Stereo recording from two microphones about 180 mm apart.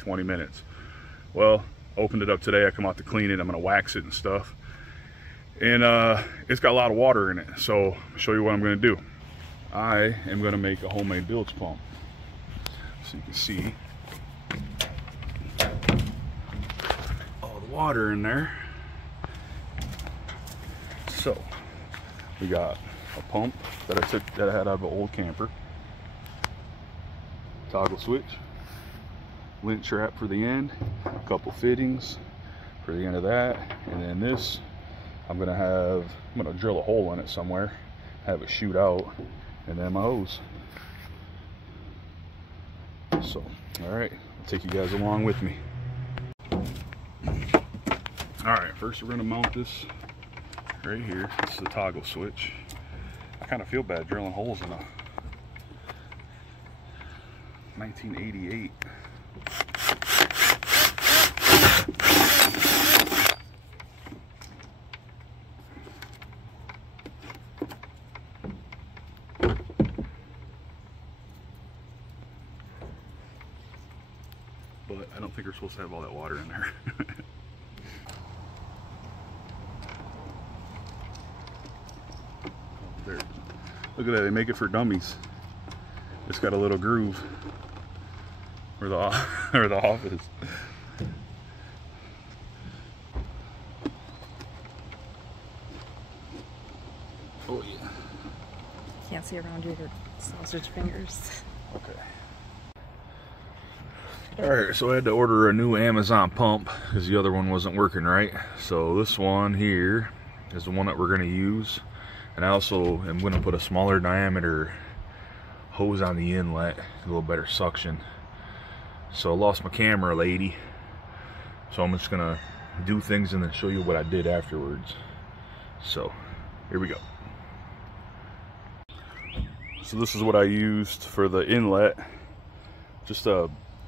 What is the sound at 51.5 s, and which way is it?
Speech, 10° right (ahead or behind).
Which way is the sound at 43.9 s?
25° right (ahead or behind).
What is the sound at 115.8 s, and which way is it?
Speech, 15° right (ahead or behind).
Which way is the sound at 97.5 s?
30° right (ahead or behind).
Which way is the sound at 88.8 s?
5° right (ahead or behind).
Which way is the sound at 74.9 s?
10° right (ahead or behind).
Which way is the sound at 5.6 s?
10° right (ahead or behind).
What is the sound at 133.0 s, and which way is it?
Speech, 15° right (ahead or behind).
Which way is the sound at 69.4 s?
Centre (ahead or behind).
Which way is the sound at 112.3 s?
20° right (ahead or behind).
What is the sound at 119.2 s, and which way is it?
Speech, 25° right (ahead or behind).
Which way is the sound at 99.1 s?
20° left (ahead or behind).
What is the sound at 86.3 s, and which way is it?
Speech, 10° right (ahead or behind).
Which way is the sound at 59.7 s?
15° right (ahead or behind).